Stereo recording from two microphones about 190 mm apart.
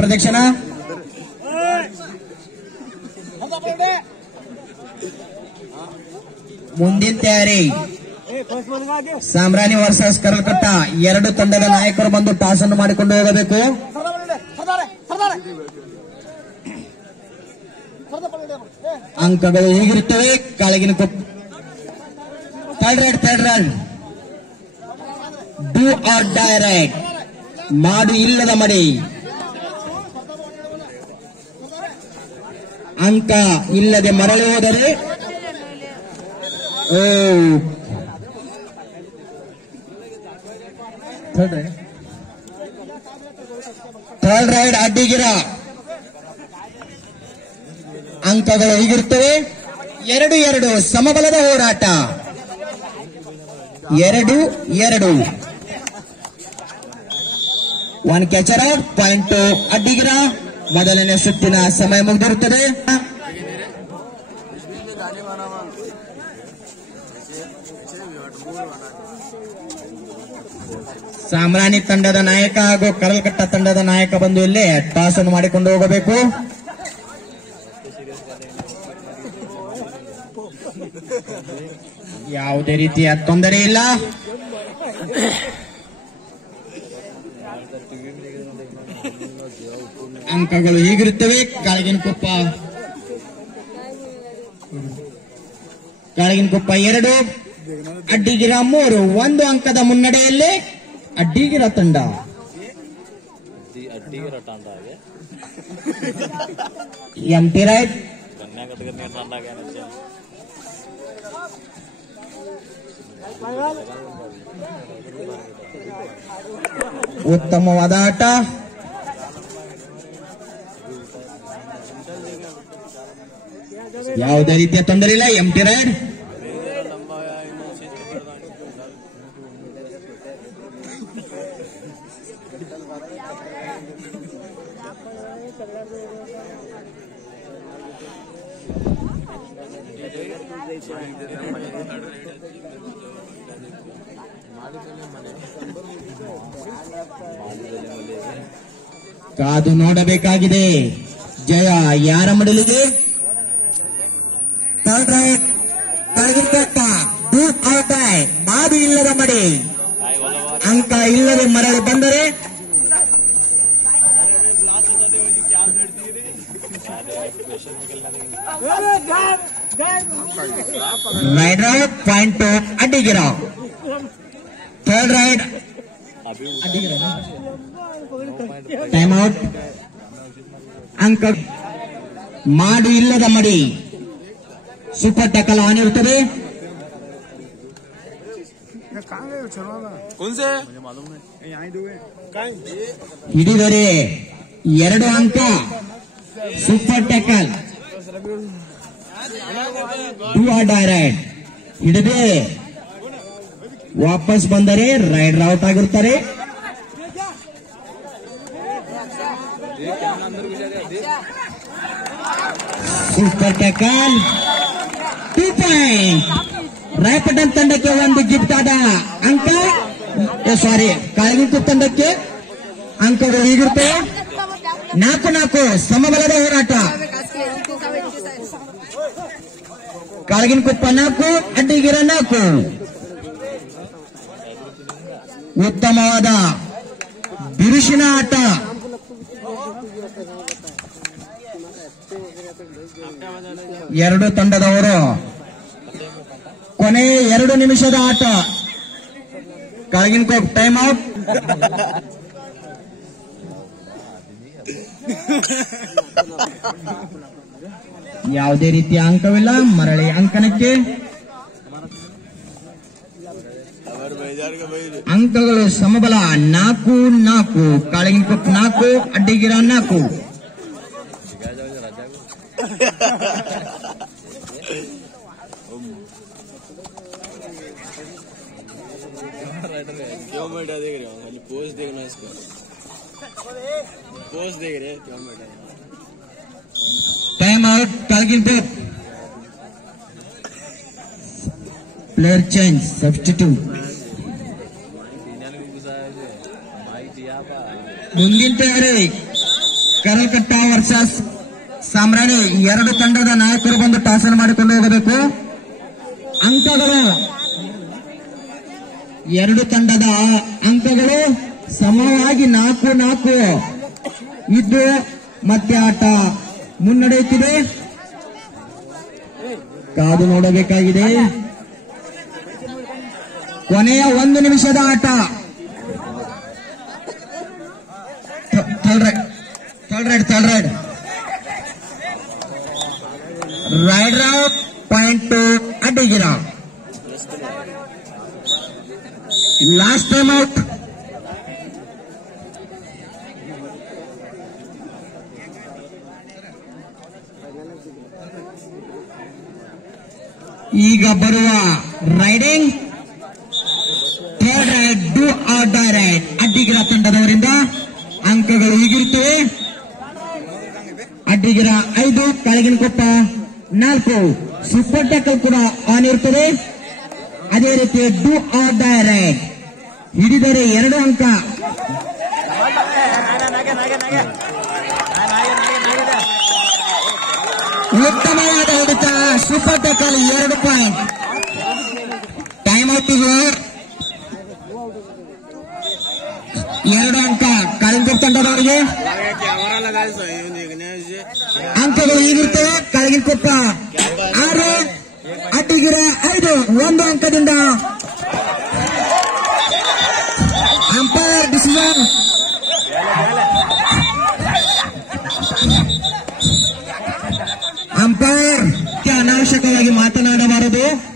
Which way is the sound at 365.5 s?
40° left (ahead or behind).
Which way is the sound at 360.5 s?
55° right (ahead or behind).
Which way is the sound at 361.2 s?
40° left (ahead or behind).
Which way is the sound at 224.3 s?
15° right (ahead or behind).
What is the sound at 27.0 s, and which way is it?
Chatter, 55° left (ahead or behind).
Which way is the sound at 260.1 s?
10° left (ahead or behind).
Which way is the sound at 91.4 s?
35° left (ahead or behind).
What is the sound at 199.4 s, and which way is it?
A man's voice, 50° right (ahead or behind).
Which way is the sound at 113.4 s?
30° left (ahead or behind).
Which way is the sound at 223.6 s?
Centre (ahead or behind).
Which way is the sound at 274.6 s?
30° right (ahead or behind).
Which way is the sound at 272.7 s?
30° right (ahead or behind).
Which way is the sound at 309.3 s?
40° left (ahead or behind).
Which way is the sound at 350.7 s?
35° left (ahead or behind).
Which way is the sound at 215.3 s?
35° left (ahead or behind).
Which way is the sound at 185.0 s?
35° left (ahead or behind).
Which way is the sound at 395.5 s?
15° left (ahead or behind).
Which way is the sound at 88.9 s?
35° right (ahead or behind).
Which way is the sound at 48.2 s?
Centre (ahead or behind).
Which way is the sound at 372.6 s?
65° right (ahead or behind).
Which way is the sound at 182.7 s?
35° left (ahead or behind).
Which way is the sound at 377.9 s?
30° left (ahead or behind).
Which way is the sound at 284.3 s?
50° right (ahead or behind).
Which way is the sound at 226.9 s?
55° left (ahead or behind).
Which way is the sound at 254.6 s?
55° right (ahead or behind).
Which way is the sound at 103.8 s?
55° right (ahead or behind).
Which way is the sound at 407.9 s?
15° left (ahead or behind).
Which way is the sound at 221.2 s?
Centre (ahead or behind).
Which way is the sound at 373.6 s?
70° right (ahead or behind).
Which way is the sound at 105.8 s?
60° right (ahead or behind).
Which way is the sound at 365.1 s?
40° left (ahead or behind).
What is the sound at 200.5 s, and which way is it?
A man's voice, 35° left (ahead or behind).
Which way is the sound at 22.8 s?
30° left (ahead or behind).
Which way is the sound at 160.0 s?
35° right (ahead or behind).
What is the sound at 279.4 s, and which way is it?
A man's voice, 60° right (ahead or behind).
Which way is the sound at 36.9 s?
20° left (ahead or behind).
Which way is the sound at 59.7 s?
35° left (ahead or behind).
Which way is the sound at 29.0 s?
60° left (ahead or behind).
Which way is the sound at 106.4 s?
40° right (ahead or behind).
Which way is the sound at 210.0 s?
60° right (ahead or behind).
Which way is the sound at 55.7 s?
40° right (ahead or behind).